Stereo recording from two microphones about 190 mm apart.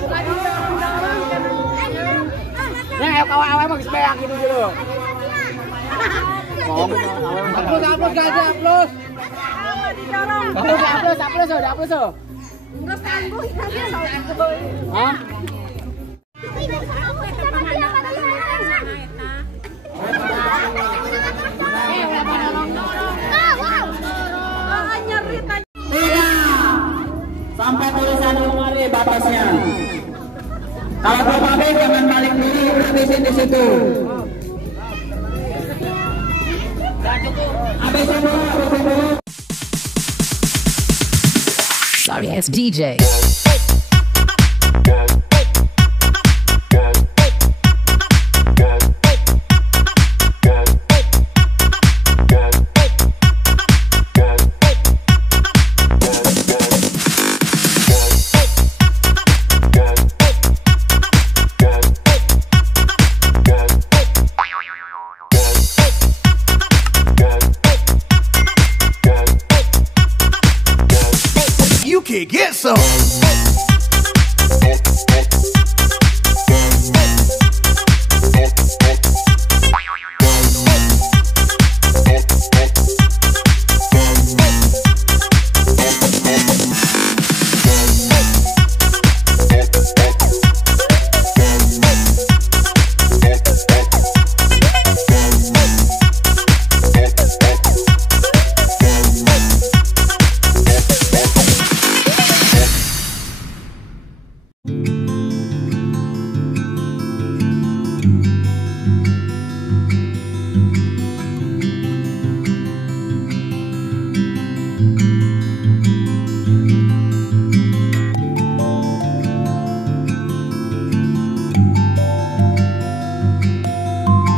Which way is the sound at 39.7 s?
Centre (ahead or behind).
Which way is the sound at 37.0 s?
45° left (ahead or behind).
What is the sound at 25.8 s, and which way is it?
Crowd, 30° right (ahead or behind).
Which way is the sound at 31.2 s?
40° left (ahead or behind).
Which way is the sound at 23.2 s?
20° right (ahead or behind).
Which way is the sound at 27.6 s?
30° right (ahead or behind).